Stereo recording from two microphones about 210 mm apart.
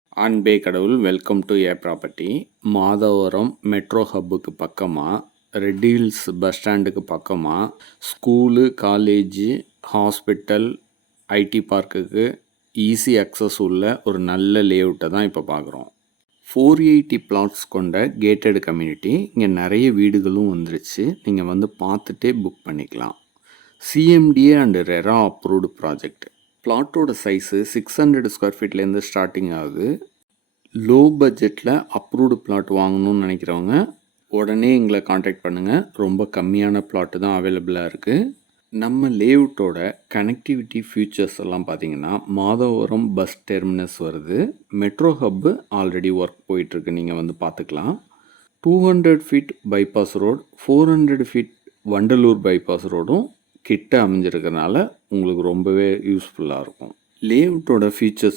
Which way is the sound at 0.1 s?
55° right (ahead or behind).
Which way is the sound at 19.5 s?
50° right (ahead or behind).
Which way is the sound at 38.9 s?
55° right (ahead or behind).